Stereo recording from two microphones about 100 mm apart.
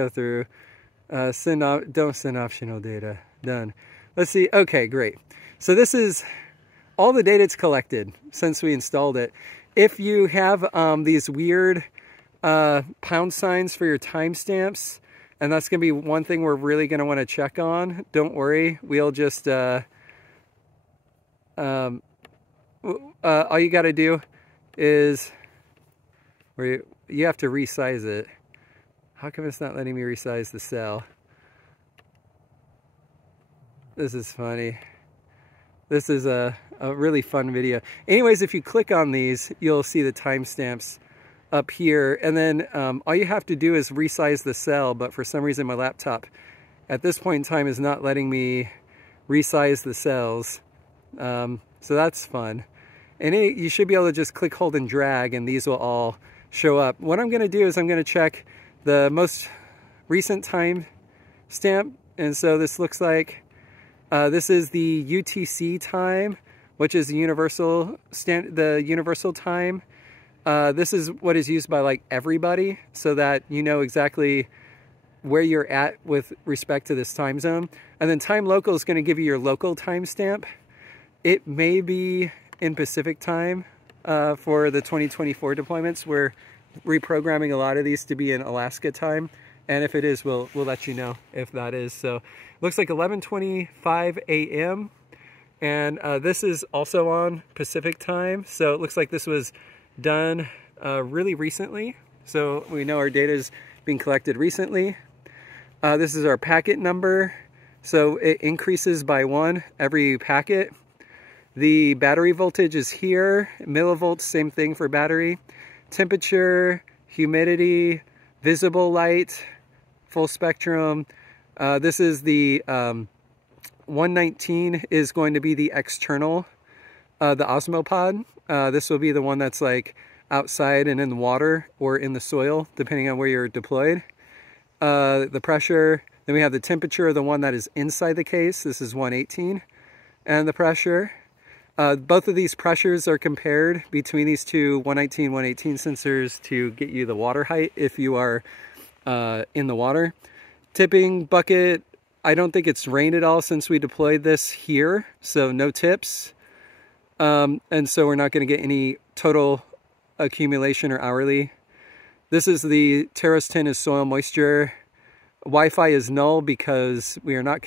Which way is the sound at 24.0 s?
20° right (ahead or behind).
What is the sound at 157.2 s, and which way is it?
Speech, 40° right (ahead or behind).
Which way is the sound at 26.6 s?
20° right (ahead or behind).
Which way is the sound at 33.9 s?
25° right (ahead or behind).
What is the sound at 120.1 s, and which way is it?
Speech, 30° right (ahead or behind).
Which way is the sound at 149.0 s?
55° right (ahead or behind).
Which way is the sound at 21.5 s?
20° right (ahead or behind).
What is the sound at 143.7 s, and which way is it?
Speech, 35° right (ahead or behind).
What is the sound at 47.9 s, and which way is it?
Speech, 20° right (ahead or behind).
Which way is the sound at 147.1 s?
25° right (ahead or behind).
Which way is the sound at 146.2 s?
15° right (ahead or behind).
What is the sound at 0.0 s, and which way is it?
Speech, 30° right (ahead or behind).